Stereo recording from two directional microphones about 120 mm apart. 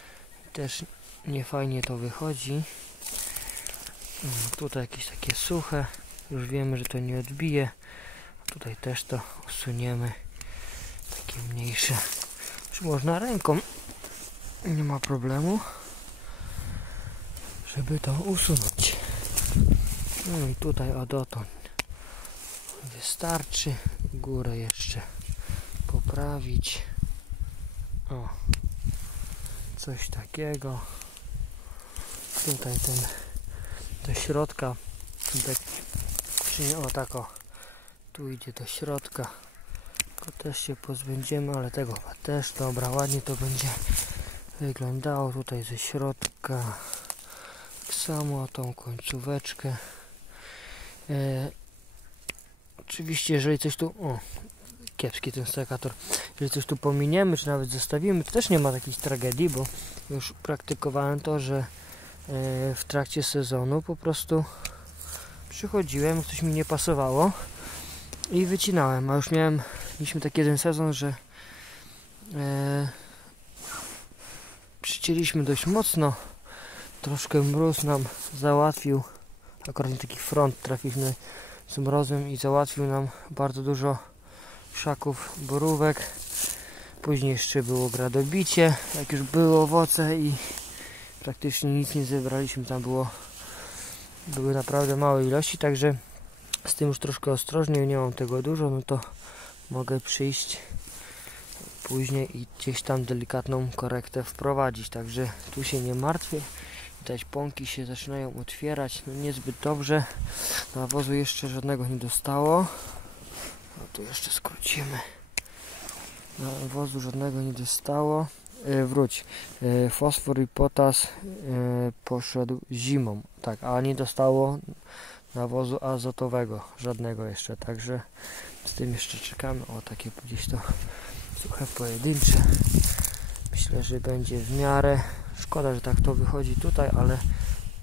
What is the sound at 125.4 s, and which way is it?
Speech, 5° left (ahead or behind).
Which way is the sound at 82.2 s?
5° left (ahead or behind).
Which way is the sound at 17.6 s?
15° right (ahead or behind).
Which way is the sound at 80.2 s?
5° left (ahead or behind).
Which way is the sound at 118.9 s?
40° left (ahead or behind).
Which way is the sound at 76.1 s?
15° right (ahead or behind).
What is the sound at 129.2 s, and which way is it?
Speech, 10° left (ahead or behind).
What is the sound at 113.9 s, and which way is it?
Speech, 35° left (ahead or behind).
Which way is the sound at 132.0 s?
25° right (ahead or behind).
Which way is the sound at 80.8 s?
25° right (ahead or behind).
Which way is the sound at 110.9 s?
15° left (ahead or behind).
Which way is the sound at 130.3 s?
15° right (ahead or behind).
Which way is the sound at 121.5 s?
10° left (ahead or behind).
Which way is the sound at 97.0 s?
15° left (ahead or behind).